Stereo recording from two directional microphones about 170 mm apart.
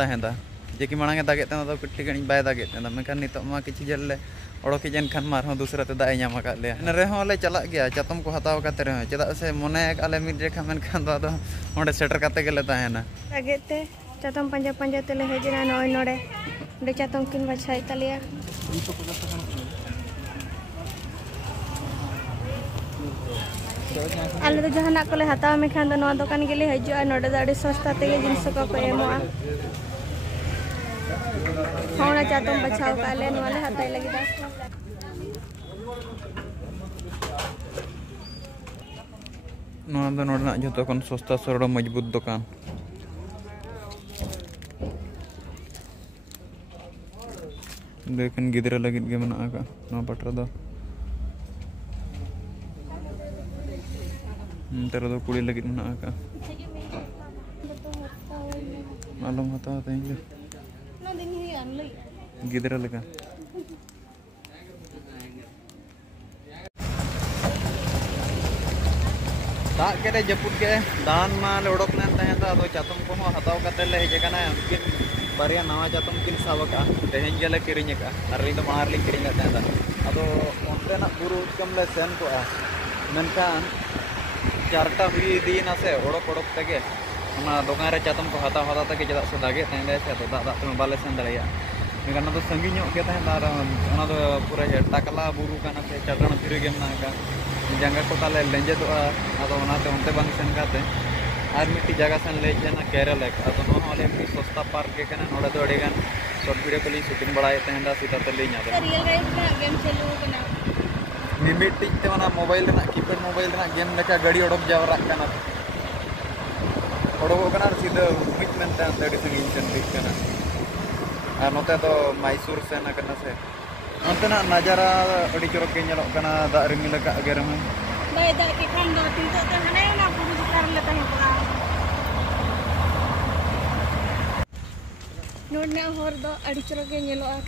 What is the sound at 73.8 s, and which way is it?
Speech, centre (ahead or behind).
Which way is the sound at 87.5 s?
Centre (ahead or behind).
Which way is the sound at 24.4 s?
10° right (ahead or behind).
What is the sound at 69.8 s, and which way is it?
Speech, centre (ahead or behind).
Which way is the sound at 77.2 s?
5° left (ahead or behind).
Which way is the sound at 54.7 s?
15° right (ahead or behind).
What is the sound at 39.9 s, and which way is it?
Speech, 15° right (ahead or behind).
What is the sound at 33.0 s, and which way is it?
Speech, centre (ahead or behind).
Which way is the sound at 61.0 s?
45° right (ahead or behind).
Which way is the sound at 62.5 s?
10° right (ahead or behind).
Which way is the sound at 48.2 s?
10° right (ahead or behind).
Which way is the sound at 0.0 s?
Centre (ahead or behind).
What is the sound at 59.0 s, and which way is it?
Speech, 25° right (ahead or behind).